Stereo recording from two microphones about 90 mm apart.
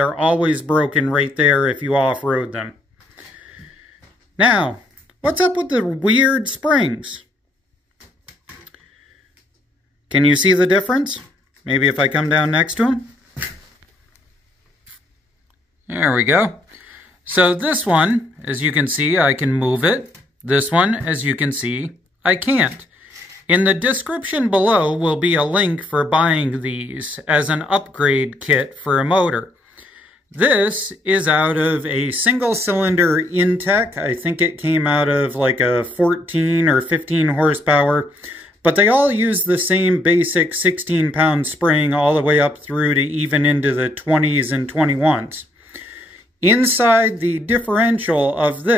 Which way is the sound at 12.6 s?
10° right (ahead or behind).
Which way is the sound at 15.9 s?
20° right (ahead or behind).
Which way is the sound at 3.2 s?
15° right (ahead or behind).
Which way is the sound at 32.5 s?
25° right (ahead or behind).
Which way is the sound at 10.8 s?
5° right (ahead or behind).